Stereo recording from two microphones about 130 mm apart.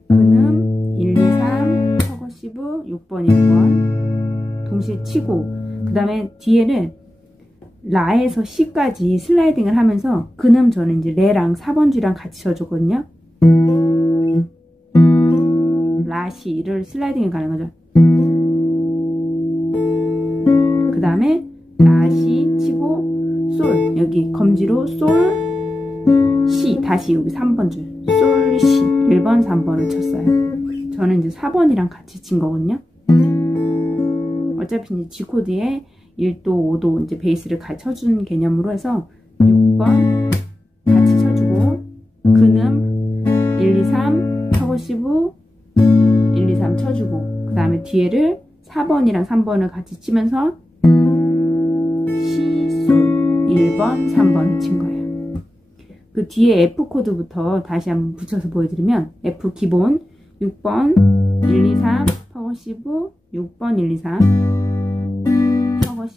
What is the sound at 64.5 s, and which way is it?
Music, 25° left (ahead or behind).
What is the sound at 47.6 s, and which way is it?
Speech, 5° right (ahead or behind).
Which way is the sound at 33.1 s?
15° left (ahead or behind).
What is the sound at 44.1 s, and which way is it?
Music, 25° left (ahead or behind).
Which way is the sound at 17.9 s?
15° left (ahead or behind).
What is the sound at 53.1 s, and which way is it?
Music, 15° left (ahead or behind).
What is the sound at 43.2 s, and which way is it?
Music, 15° left (ahead or behind).